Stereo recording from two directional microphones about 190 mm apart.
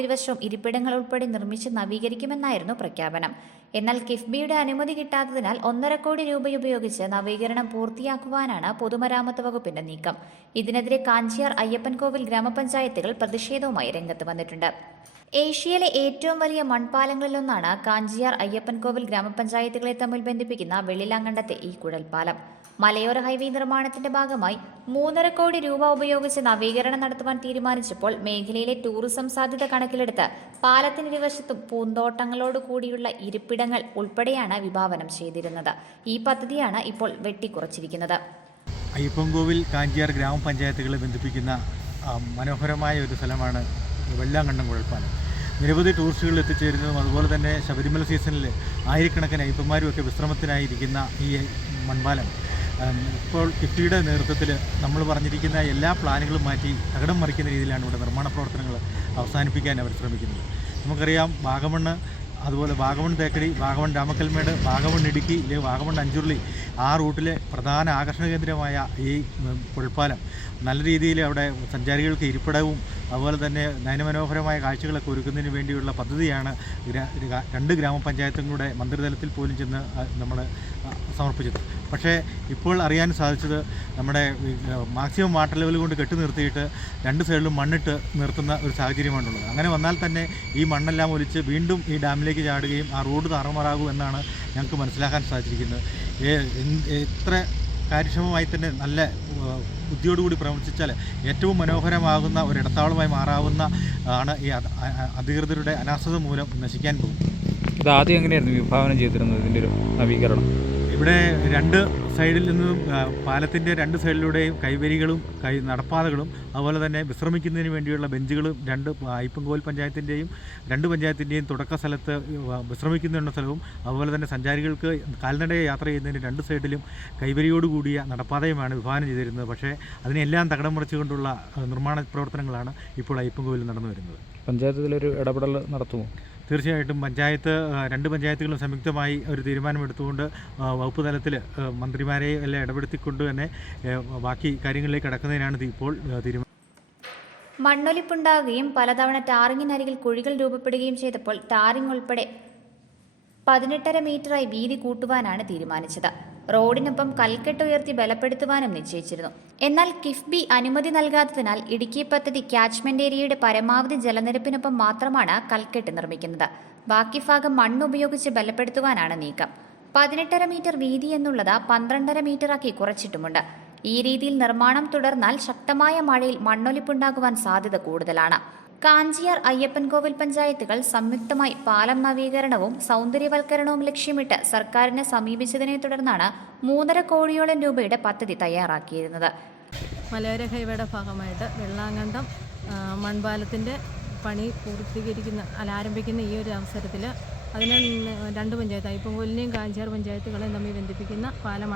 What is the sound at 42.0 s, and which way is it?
Speech, 5° right (ahead or behind).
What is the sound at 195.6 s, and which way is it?
Speech, centre (ahead or behind).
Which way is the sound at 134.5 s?
10° right (ahead or behind).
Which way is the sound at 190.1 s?
Centre (ahead or behind).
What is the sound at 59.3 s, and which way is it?
Speech, 10° right (ahead or behind).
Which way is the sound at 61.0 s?
10° right (ahead or behind).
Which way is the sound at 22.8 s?
40° right (ahead or behind).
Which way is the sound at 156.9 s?
40° right (ahead or behind).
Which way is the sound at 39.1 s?
10° right (ahead or behind).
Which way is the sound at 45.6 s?
5° right (ahead or behind).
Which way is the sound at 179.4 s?
40° right (ahead or behind).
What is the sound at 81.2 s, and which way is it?
Speech, 5° right (ahead or behind).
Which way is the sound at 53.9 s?
10° right (ahead or behind).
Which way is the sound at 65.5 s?
Centre (ahead or behind).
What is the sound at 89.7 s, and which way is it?
Speech, 5° right (ahead or behind).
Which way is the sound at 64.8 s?
45° left (ahead or behind).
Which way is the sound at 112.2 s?
5° left (ahead or behind).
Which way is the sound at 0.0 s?
40° right (ahead or behind).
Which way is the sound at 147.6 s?
35° right (ahead or behind).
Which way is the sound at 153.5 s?
35° right (ahead or behind).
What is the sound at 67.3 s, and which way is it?
Speech, 5° right (ahead or behind).